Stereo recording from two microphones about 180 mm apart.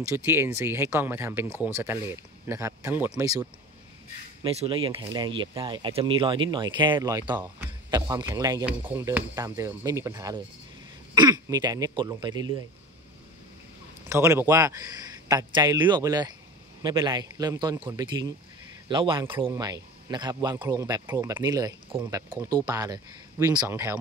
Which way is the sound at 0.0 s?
15° right (ahead or behind).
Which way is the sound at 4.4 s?
30° right (ahead or behind).